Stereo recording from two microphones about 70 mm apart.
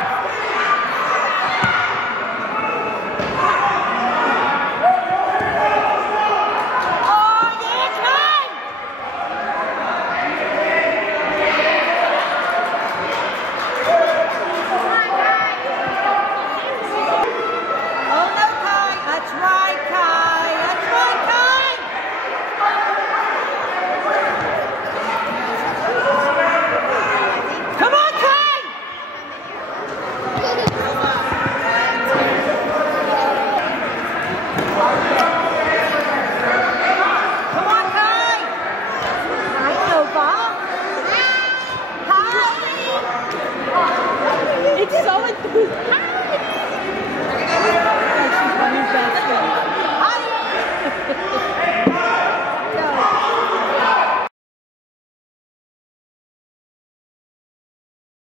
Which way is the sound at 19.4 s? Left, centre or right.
Right.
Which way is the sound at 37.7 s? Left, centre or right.
Right.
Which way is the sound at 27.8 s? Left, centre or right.
Right.